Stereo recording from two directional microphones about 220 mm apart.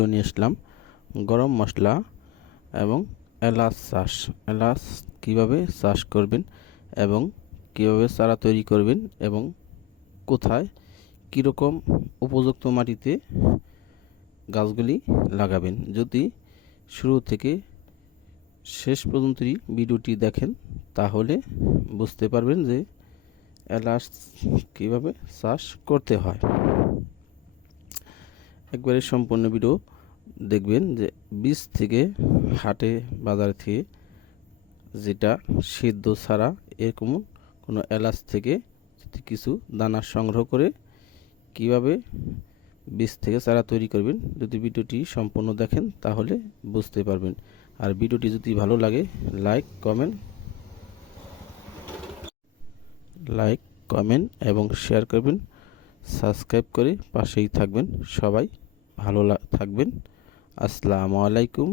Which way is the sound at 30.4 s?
45° left (ahead or behind).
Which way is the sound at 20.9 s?
45° left (ahead or behind).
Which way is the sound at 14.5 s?
45° left (ahead or behind).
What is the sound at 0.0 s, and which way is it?
Speech, 45° left (ahead or behind).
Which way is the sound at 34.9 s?
45° left (ahead or behind).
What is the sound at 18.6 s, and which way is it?
Speech, 40° left (ahead or behind).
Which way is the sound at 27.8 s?
45° left (ahead or behind).